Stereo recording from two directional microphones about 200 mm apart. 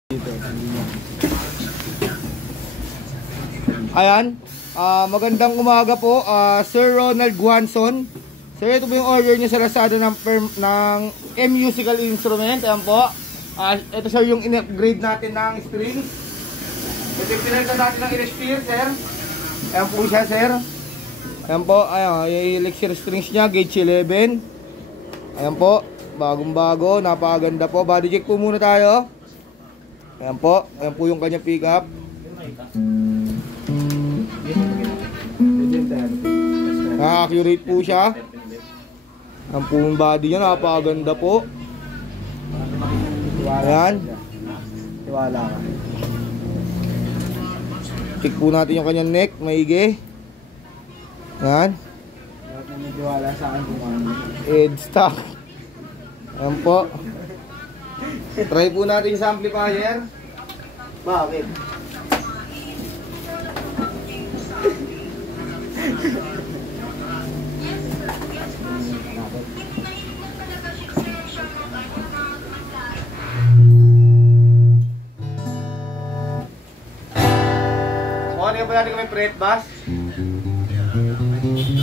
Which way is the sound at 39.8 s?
35° left (ahead or behind).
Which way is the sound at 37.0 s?
35° left (ahead or behind).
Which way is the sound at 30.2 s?
35° left (ahead or behind).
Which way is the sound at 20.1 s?
15° left (ahead or behind).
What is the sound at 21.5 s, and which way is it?
Speech, 30° left (ahead or behind).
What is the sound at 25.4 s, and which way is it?
Speech, 25° left (ahead or behind).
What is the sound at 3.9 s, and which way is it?
Speech, 30° left (ahead or behind).